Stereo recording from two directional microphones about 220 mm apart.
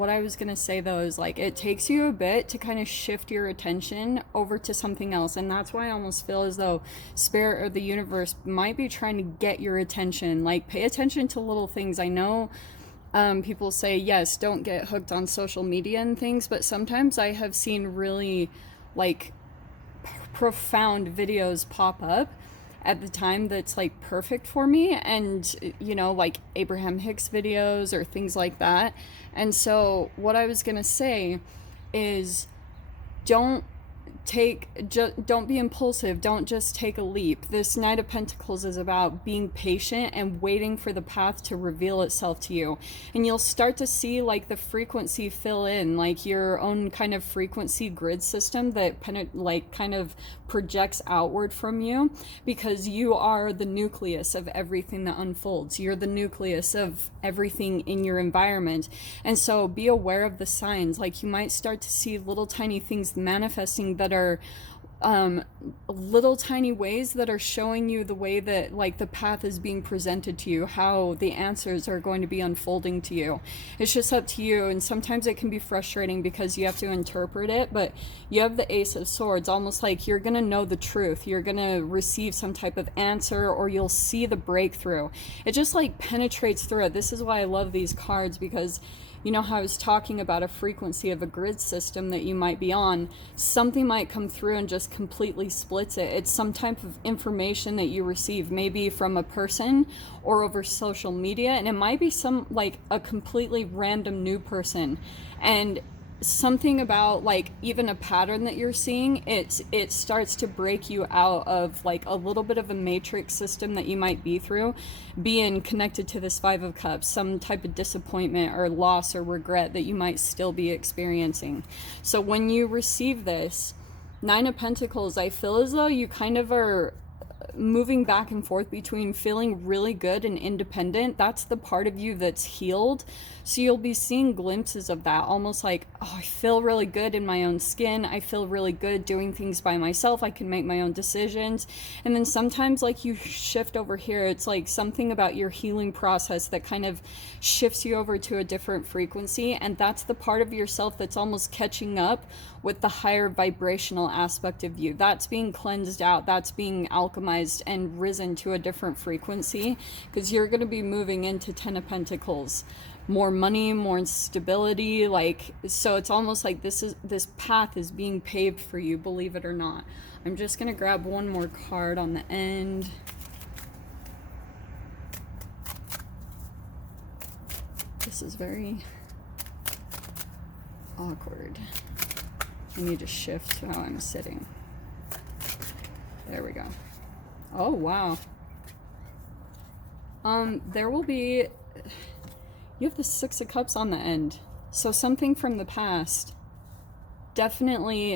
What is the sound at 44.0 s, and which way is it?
Speech, 30° left (ahead or behind).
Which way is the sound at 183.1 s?
35° left (ahead or behind).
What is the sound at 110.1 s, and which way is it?
Speech, 25° left (ahead or behind).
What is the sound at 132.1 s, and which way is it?
A woman's voice, 30° left (ahead or behind).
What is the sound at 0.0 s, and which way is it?
Speech, 35° left (ahead or behind).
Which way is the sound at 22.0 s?
35° left (ahead or behind).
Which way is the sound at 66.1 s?
35° left (ahead or behind).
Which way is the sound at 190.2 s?
40° left (ahead or behind).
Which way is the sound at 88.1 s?
25° left (ahead or behind).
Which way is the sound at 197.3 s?
30° left (ahead or behind).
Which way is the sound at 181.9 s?
10° left (ahead or behind).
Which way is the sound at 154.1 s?
30° left (ahead or behind).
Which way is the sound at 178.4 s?
35° left (ahead or behind).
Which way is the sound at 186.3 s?
35° left (ahead or behind).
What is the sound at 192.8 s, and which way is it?
A woman's voice, 25° left (ahead or behind).